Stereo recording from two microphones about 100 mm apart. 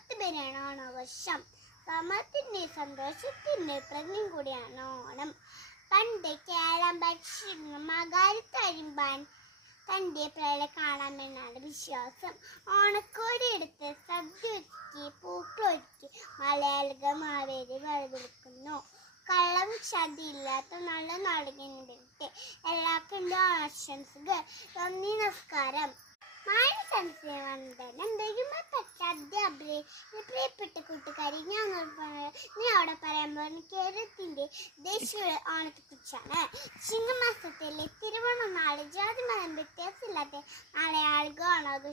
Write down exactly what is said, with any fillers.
രണ്ടുപേരാണ് ഓണാഘോഷം. കാമത്തിൻ്റെ സന്തോഷത്തിൻ്റെ പ്രജ്ഞയും കൂടിയാണ് ഓണം. പണ്ട് കേരളം ഭക്ഷിക്കുന്ന മകാരിത്തഴിമ്പാൻ തൻ്റെ പ്രളയ കാണാമെന്നാണ് വിശ്വാസം. ഓണക്കോടി എടുത്ത് സദ്യ ഒരുക്കി പൂക്കളൊരുക്കി മലയാളികൾ മാവേലി വരവേൽക്കുന്നു. കള്ളം ക്ഷതിയില്ലാത്ത നല്ല നാടകങ്ങളുടെ എല്ലാവർക്കും ആശംസകൾ. നന്ദി, നമസ്കാരം. പ്രിയപ്പെട്ട കൂട്ടുകാരി, ഞാൻ അവിടെ പറയാൻ പോകുന്ന കേരളത്തിന്റെ ദേശീയ ഓണത്തെ കുറിച്ചാണ്. ചിങ്ങമാസത്തിലെ തിരുവോണ നാളെ ജാതി മതം വ്യത്യാസമില്ലാത്ത മലയാളികൾ ഓണാഘോഷം.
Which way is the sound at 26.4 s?
30° left (ahead or behind).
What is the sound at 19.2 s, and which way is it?
A child's voice, 35° left (ahead or behind).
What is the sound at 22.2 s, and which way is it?
Child singing, 40° left (ahead or behind).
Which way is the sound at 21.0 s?
35° left (ahead or behind).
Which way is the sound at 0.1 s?
35° left (ahead or behind).